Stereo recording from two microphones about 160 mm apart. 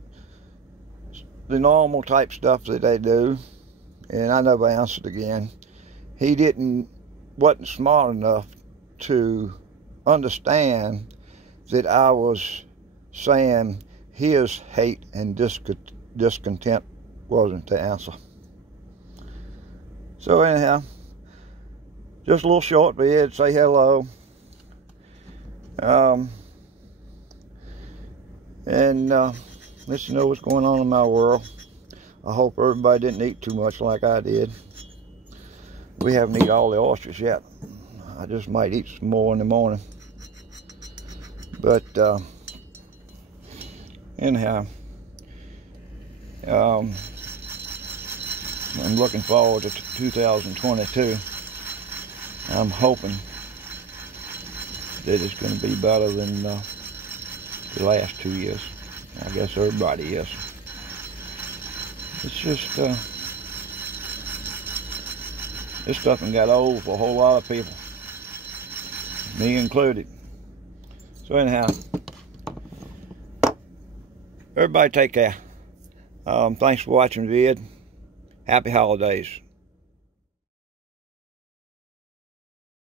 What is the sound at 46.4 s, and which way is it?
Speech, 50° right (ahead or behind).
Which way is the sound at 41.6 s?
55° right (ahead or behind).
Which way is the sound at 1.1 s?
50° right (ahead or behind).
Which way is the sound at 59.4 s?
40° right (ahead or behind).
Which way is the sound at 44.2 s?
55° right (ahead or behind).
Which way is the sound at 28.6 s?
50° right (ahead or behind).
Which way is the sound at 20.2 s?
45° right (ahead or behind).